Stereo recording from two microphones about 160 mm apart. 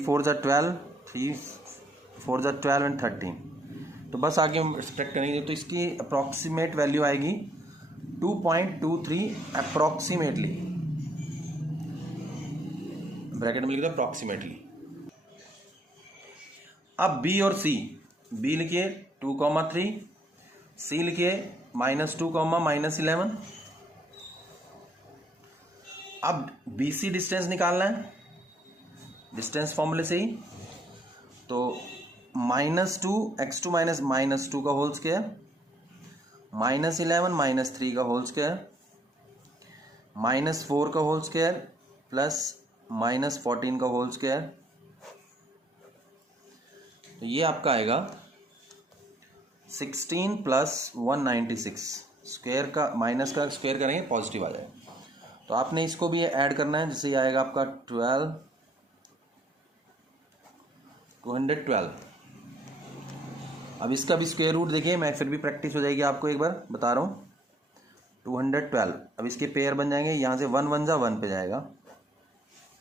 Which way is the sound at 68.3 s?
15° right (ahead or behind).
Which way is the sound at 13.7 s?
50° right (ahead or behind).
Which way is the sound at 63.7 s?
30° right (ahead or behind).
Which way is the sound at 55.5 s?
30° right (ahead or behind).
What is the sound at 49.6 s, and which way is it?
Speech, 20° right (ahead or behind).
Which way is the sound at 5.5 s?
20° right (ahead or behind).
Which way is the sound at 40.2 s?
25° right (ahead or behind).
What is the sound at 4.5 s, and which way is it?
Speech, 45° right (ahead or behind).